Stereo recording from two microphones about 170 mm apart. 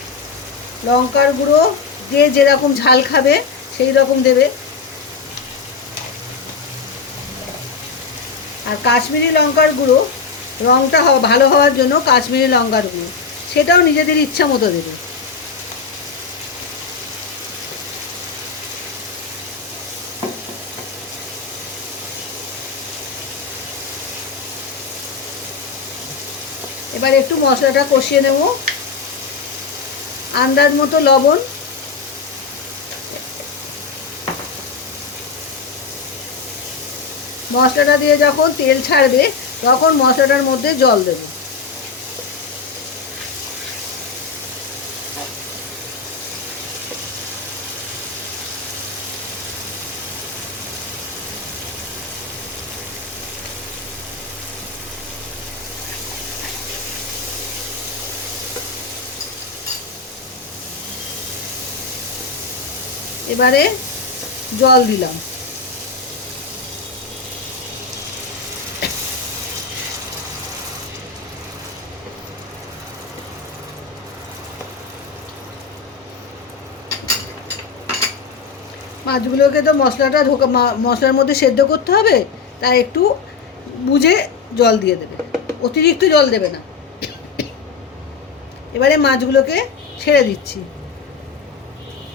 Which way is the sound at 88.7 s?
80° left.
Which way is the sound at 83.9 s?
75° left (ahead or behind).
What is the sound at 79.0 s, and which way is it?
Speech, 70° left (ahead or behind).